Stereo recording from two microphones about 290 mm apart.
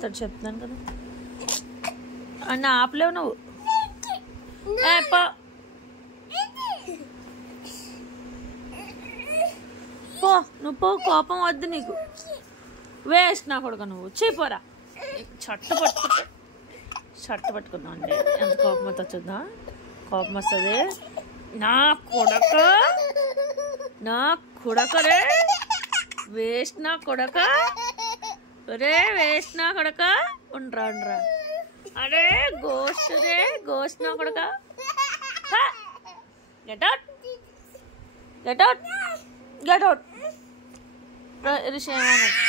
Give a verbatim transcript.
చెప్తాను కదా అన్న ఆపలేవు నువ్వు పో నువ్వు పో కోపం వద్దు నీకు వేస్ట్ నా కొడుకు నువ్వు చేపోరా చట్ట పట్టుకుంటా షర్ట్ పట్టుకున్నావు అండి ఎంత కోపం వస్తా చూద్దా కోపం వస్తుంది నా కొడక నా కొడక రే వేస్ట్ నా కొడక రే వేస్ట్ నా కొడక ఉండరా ఉండరా అరే గోస్ట్ రే గోస్ట్ నా కొడక get out get out get out Rishi ఏమన్నా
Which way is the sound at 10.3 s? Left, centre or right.
Centre.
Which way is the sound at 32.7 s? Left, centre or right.
Centre.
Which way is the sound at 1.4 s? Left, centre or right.
Centre.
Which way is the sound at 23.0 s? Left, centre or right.
Centre.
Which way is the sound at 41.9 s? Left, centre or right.
Centre.